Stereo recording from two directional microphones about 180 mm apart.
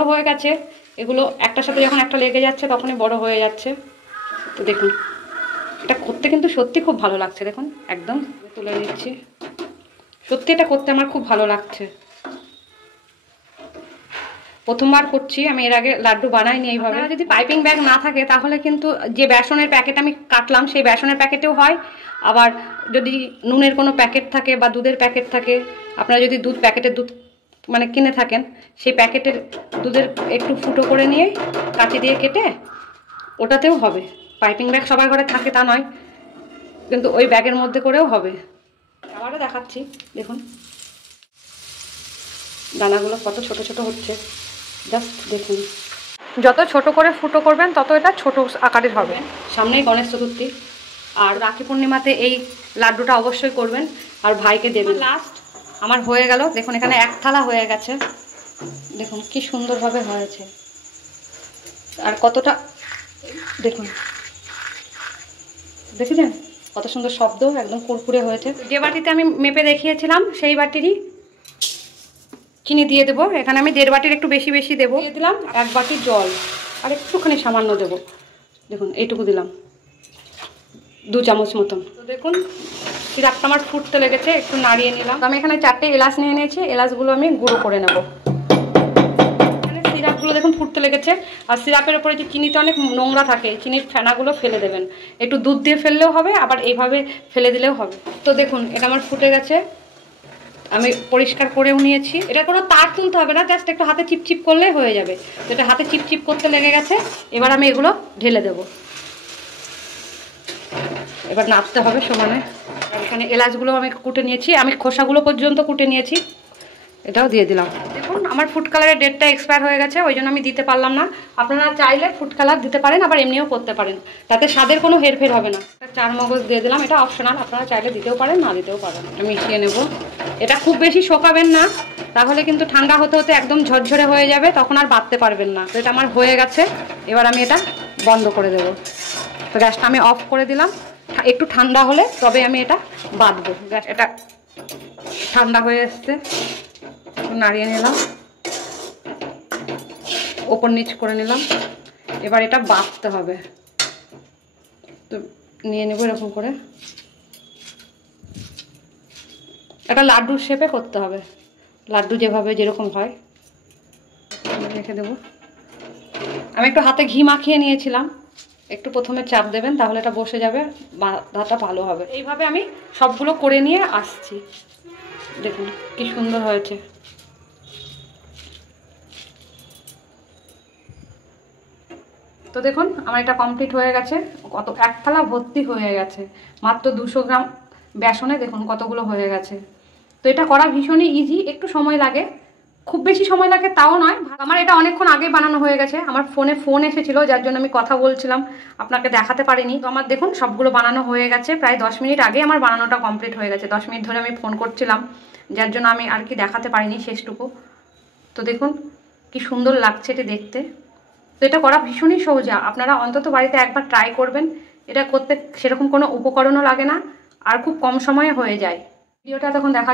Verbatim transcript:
হয়ে গেছে এগুলো একটার সাথে যখন একটা লেগে যাচ্ছে তখনই বড় হয়ে যাচ্ছে। তো দেখুন এটা করতে কিন্তু সত্যি খুব ভালো লাগছে, দেখুন একদম তুলে দিচ্ছি। সত্যি এটা করতে আমার খুব ভালো লাগছে, প্রথমবার করছি আমি, এর আগে লাড্ডু বানাইনি এইভাবে। যদি পাইপিং ব্যাগ না থাকে তাহলে কিন্তু যে বেসনের প্যাকেট আমি কাটলাম সেই বেসনের প্যাকেটেও হয়, আবার যদি নুনের কোনো প্যাকেট থাকে বা দুধের প্যাকেট থাকে, আপনারা যদি দুধ প্যাকেটের দুধ মানে কিনে থাকেন সেই প্যাকেটের দুধের একটু ফুটো করে নিয়ে কাঁচি দিয়ে কেটে ওটাতেও হবে। পাইপিং ব্যাগ সবার ঘরে থাকে তা নয়, কিন্তু ওই ব্যাগের মধ্যে করেও হবে। আবারও দেখাচ্ছি, দেখুন দানাগুলো কত ছোট ছোট হচ্ছে, জাস্ট দেখুন। যত ছোট করে ফুটো করবেন তত এটা ছোট আকারের হবে। সামনেই গণেশ চতুর্থী আর রাখি পূর্ণিমাতে এই লাড্ডুটা অবশ্যই করবেন আর ভাইকে দেবেন। লাস্ট আমার হয়ে গেল, দেখুন এখানে এক থালা হয়ে গেছে, দেখুন কি সুন্দরভাবে হয়েছে আর কতটা, দেখুন দেখেছেন কত সুন্দর শব্দ, একদম কুরকুরে হয়েছে। যে বাটিতে আমি মেপে দেখিয়েছিলাম সেই বাটিরই চিনি দিয়ে দেবো। এখানে আমি দেড় বাটির একটু বেশি বেশি দেবো। দিয়ে দিলাম এক বাটি জল আর একটুখানি সামান্য দেবো, দেখুন এইটুকু দিলাম, দু চামচ মতন। তো দেখুন সিরাপটা আমার ফুটতে লেগেছে, একটু নাড়িয়ে নিলাম। আমি এখানে চারটে এলাচ নিয়ে নিয়েছি, এলাচগুলো আমি গুঁড়ো করে নেব। এখানে সিরাপগুলো দেখুন ফুটতে লেগেছে, আর সিরাপের ওপরে যে চিনিতে অনেক নোংরা থাকে, চিনির ফেনাগুলো ফেলে দেবেন। একটু দুধ দিয়ে ফেললেও হবে, আবার এইভাবে ফেলে দিলেও হবে। তো দেখুন এটা আমার ফুটে গেছে, আমি পরিষ্কার করেও নিয়েছি। এটা কোনো তার তুলতে হবে না, জাস্ট একটু হাতে চিপচিপ করলেই হয়ে যাবে। যেটা হাতে চিপচিপ করতে লেগে গেছে, এবার আমি এগুলো ঢেলে দেব। এবার নাড়তে হবে সমানে। এখানে এলাচগুলো আমি কুটে নিয়েছি, আমি খোসাগুলো পর্যন্ত কুটে নিয়েছি, এটাও দিয়ে দিলাম। দেখুন আমার ফুড কালারের ডেটটা এক্সপায়ার হয়ে গেছে, ওই জন্য আমি দিতে পারলাম না। আপনারা চাইলে ফুড কালার দিতে পারেন, আবার এমনিও করতে পারেন, তাতে স্বাদের কোনো হেরফের হবে না। চার মগজ দিয়ে দিলাম, এটা অপশনাল, আপনারা চাইলে দিতেও পারেন না দিতেও পারেন। এটা মিশিয়ে নেব। এটা খুব বেশি শোকাবেন না, তাহলে কিন্তু ঠান্ডা হতে হতে একদম ঝরঝরে হয়ে যাবে, তখন আর বাঁধতে পারবেন না। তো এটা আমার হয়ে গেছে, এবার আমি এটা বন্ধ করে দেব। তো গ্যাসটা আমি অফ করে দিলাম, একটু ঠান্ডা হলে তবে আমি এটা বাঁধবো। গ্যাস এটা ঠান্ডা হয়ে এসছে, নাড়িয়ে নিলাম, ওপর নিচ করে নিলাম। এবার এটা বাঁধতে হবে, তো নিয়ে নেব এরকম করে। এটা লাড্ডুর শেপে করতে হবে, লাড্ডু যেভাবে যেরকম হয় রেখে দেব। আমি একটু হাতে ঘি মাখিয়ে নিয়েছিলাম, একটু প্রথমে চাপ দেবেন, তাহলে এটা বসে যাবে, বাঁধাটা ভালো হবে। এইভাবে আমি সবগুলো করে নিয়ে আসছি। দেখুন কি সুন্দর হয়েছে। তো দেখুন আমার এটা কমপ্লিট হয়ে গেছে, কত এক থালা ভর্তি হয়ে গেছে, মাত্র দুশো গ্রাম বেসনে দেখুন কতগুলো হয়ে গেছে। তো এটা করা ভীষণই ইজি, একটু সময় লাগে, খুব বেশি সময় লাগে তাও নয়। আমার এটা অনেকক্ষণ আগে বানানো হয়ে গেছে, আমার ফোনে ফোন এসেছিল যার জন্য আমি কথা বলছিলাম, আপনাকে দেখাতে পারিনি। তো আমার দেখুন সবগুলো বানানো হয়ে গেছে, প্রায় দশ মিনিট আগে আমার বানানোটা কমপ্লিট হয়ে গেছে। দশ মিনিট ধরে আমি ফোন করছিলাম, যার জন্য আমি আর কি দেখাতে পারিনি শেষটুকু। তো দেখুন কি সুন্দর লাগছে এটা দেখতে। তো এটা করা ভীষণই সহজা, আপনারা অন্তত বাড়িতে একবার ট্রাই করবেন। এটা করতে সেরকম কোনো উপকরণও লাগে না, আর খুব কম সময়ে হয়ে যায়। ভিডিওটা তখন দেখা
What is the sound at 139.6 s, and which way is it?
Speech, 65° left (ahead or behind).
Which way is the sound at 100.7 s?
45° left (ahead or behind).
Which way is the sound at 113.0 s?
30° left (ahead or behind).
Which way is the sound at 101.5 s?
25° left (ahead or behind).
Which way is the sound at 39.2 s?
30° left (ahead or behind).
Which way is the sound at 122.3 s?
20° left (ahead or behind).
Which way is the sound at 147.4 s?
65° left (ahead or behind).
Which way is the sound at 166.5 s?
55° left (ahead or behind).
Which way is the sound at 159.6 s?
45° left (ahead or behind).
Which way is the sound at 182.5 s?
20° left (ahead or behind).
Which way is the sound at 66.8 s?
35° left (ahead or behind).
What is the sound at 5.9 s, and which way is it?
Speech, 45° left (ahead or behind).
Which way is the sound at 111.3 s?
45° left (ahead or behind).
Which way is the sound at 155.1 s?
50° left (ahead or behind).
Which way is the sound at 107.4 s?
20° left (ahead or behind).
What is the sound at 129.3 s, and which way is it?
Speech, 55° left (ahead or behind).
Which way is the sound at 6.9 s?
30° left (ahead or behind).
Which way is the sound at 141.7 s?
35° left (ahead or behind).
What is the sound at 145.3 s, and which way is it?
Speech, 60° left (ahead or behind).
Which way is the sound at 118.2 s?
15° left (ahead or behind).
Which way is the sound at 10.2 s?
50° left (ahead or behind).